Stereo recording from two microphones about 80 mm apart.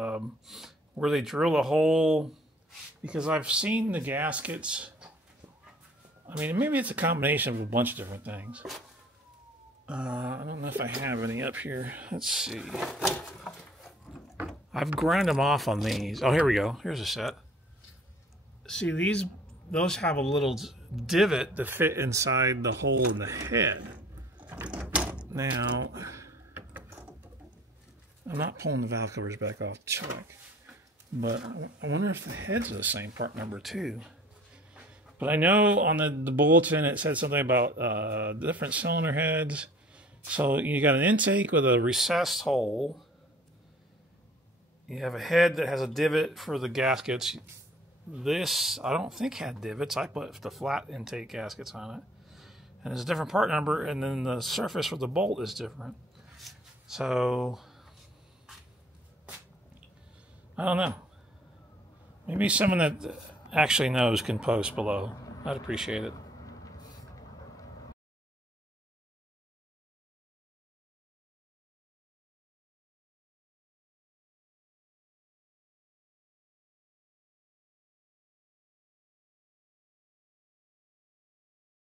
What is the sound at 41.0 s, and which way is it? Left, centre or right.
Speech, centre.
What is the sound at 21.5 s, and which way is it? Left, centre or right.
Speech, right.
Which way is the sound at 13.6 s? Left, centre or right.
Centre.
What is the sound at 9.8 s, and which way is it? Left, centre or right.
Speech, centre.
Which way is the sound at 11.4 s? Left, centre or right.
Right.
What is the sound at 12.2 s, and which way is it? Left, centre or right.
Speech, centre.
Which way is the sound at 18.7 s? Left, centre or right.
Centre.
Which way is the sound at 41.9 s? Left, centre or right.
Centre.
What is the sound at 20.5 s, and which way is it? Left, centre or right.
Speech, centre.